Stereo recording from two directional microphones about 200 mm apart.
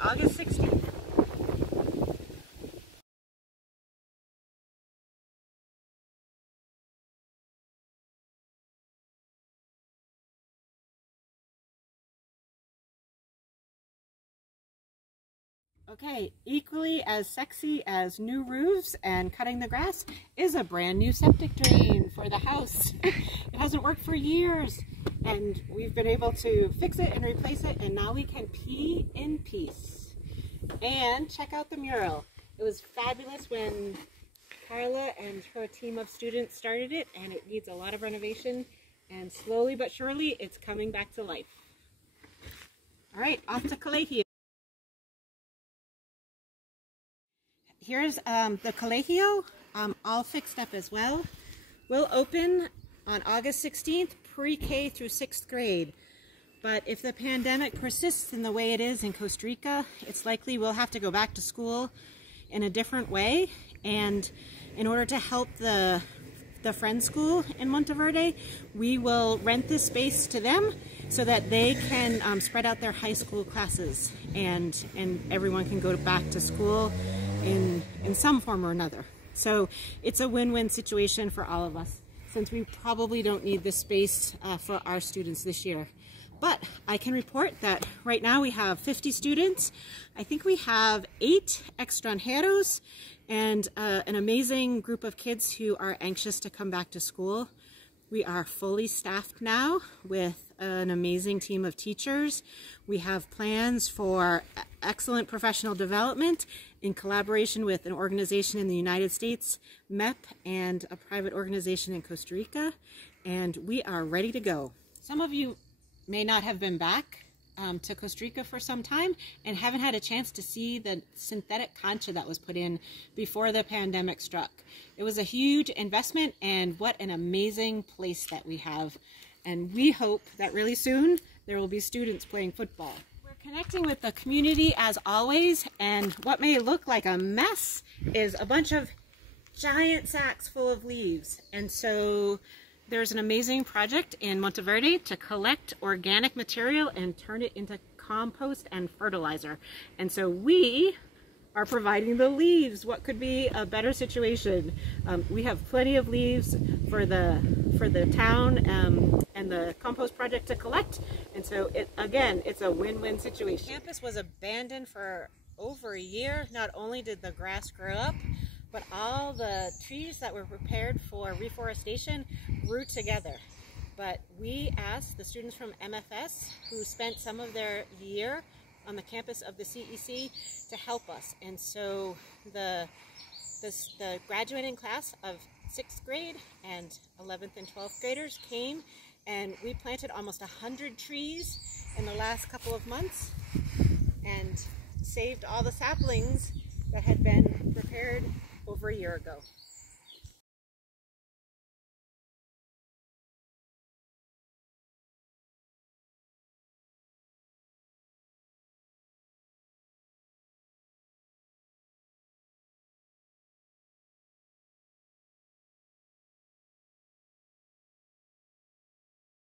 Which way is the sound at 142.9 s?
5° left (ahead or behind).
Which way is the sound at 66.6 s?
10° left (ahead or behind).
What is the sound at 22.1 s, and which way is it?
Speech, 30° left (ahead or behind).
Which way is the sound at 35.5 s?
25° right (ahead or behind).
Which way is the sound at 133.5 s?
15° left (ahead or behind).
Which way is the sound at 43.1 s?
15° left (ahead or behind).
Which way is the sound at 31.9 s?
5° left (ahead or behind).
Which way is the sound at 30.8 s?
25° left (ahead or behind).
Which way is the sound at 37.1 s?
10° right (ahead or behind).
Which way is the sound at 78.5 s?
25° left (ahead or behind).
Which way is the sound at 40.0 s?
20° right (ahead or behind).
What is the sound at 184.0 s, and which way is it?
Speech, 5° left (ahead or behind).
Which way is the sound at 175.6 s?
5° left (ahead or behind).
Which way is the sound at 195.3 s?
40° right (ahead or behind).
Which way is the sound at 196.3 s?
20° right (ahead or behind).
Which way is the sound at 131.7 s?
35° left (ahead or behind).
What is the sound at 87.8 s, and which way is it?
Speech, 10° left (ahead or behind).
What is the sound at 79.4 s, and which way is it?
A woman's voice, 10° left (ahead or behind).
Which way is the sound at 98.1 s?
5° left (ahead or behind).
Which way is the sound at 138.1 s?
50° right (ahead or behind).